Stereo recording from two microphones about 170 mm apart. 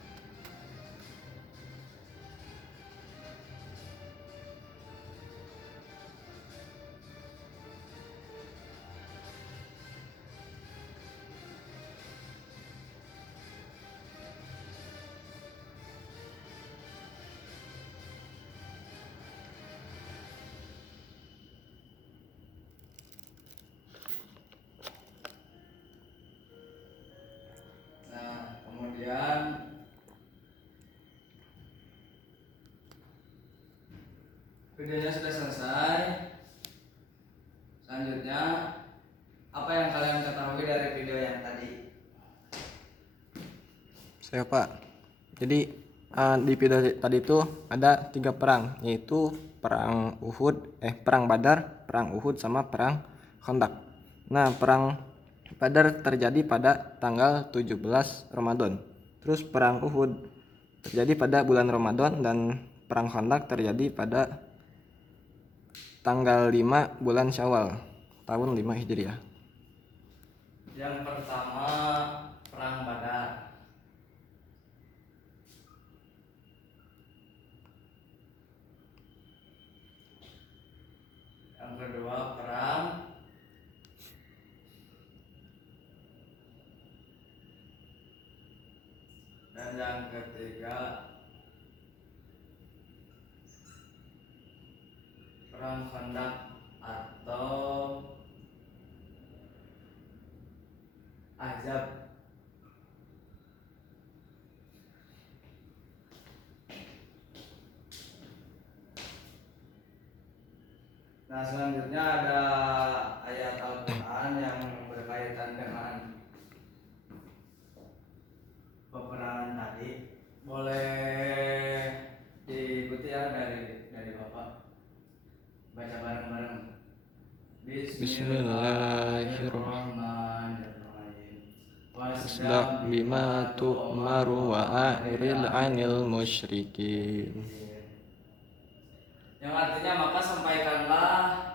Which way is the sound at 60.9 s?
5° right (ahead or behind).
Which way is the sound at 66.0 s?
5° right (ahead or behind).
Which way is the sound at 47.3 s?
10° right (ahead or behind).